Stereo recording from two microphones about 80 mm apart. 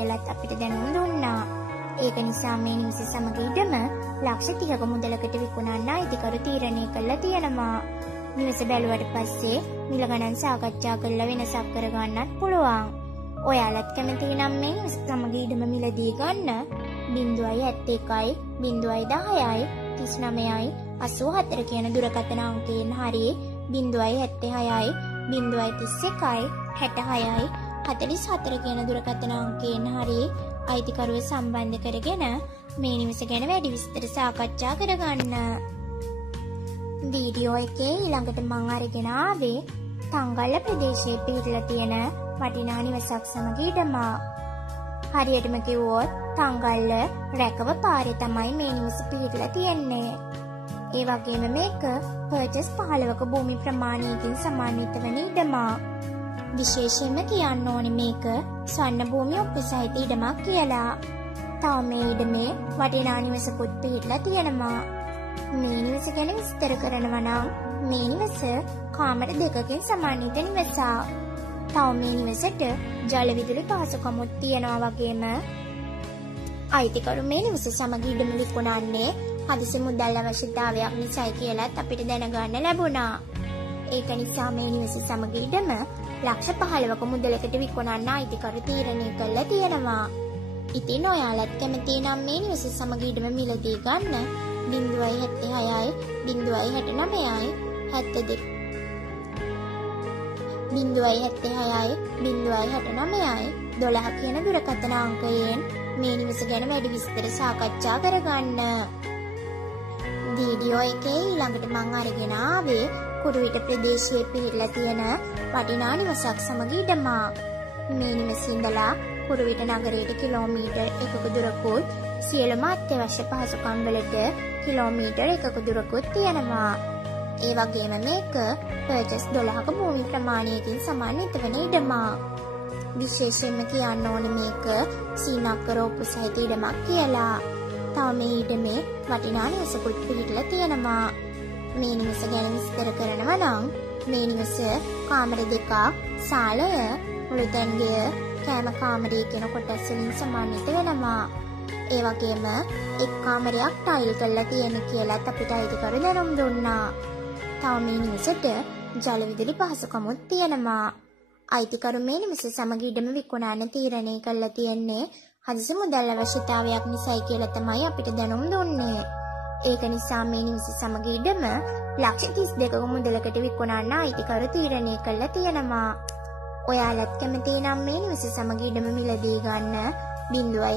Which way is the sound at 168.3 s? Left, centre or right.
Right.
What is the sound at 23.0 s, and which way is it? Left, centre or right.
Speech, right.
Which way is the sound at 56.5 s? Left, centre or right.
Right.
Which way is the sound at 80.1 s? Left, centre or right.
Right.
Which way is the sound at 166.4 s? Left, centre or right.
Right.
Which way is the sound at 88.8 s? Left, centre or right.
Right.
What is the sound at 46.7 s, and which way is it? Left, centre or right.
Speech, right.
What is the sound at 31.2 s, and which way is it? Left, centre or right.
A woman's voice, right.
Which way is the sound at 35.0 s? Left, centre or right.
Right.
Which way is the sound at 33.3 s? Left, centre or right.
Right.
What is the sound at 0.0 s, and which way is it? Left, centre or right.
Speech, right.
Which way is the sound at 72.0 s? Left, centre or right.
Right.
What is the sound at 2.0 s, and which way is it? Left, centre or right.
Music, right.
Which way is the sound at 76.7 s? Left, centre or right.
Right.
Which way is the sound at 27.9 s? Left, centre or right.
Right.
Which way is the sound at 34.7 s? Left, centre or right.
Right.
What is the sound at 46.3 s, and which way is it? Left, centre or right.
Speech, right.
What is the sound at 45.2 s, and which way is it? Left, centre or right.
Speech, right.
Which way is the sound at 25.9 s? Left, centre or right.
Right.